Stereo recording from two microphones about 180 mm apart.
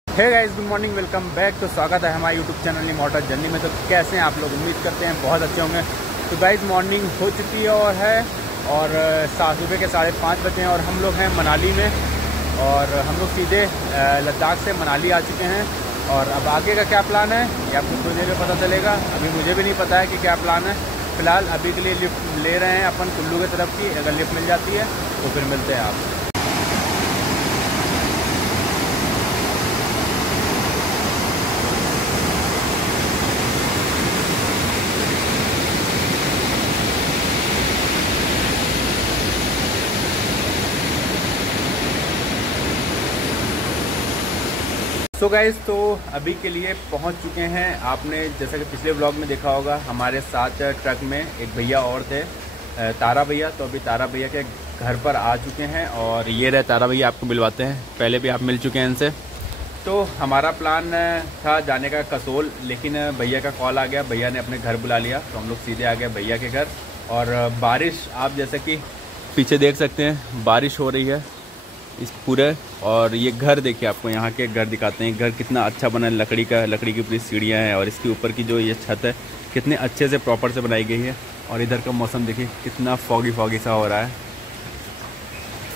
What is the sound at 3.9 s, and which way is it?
Speech, 20° left (ahead or behind).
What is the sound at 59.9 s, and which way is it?
Speech, 5° left (ahead or behind).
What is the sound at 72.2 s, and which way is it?
Speech, 5° right (ahead or behind).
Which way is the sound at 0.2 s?
15° left (ahead or behind).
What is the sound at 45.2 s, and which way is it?
Speech, 15° left (ahead or behind).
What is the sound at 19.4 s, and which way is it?
Speech, 20° left (ahead or behind).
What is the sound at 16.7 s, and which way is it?
Speech, 15° left (ahead or behind).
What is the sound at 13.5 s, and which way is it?
Speech, 20° left (ahead or behind).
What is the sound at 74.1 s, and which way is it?
Speech, 10° left (ahead or behind).